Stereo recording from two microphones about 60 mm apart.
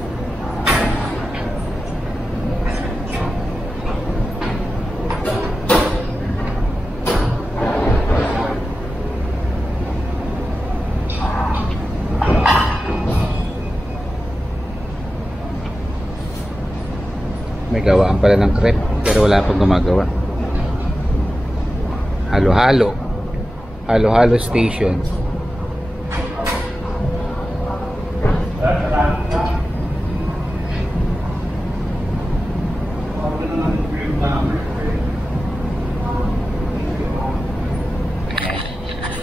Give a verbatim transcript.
May gawaan pala ng crepe pero wala pang gumagawa. Halo-halo. Halo-halo stations.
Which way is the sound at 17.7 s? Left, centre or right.
Centre.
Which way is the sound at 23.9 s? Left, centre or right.
Centre.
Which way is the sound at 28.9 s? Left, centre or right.
Centre.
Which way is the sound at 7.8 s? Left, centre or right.
Left.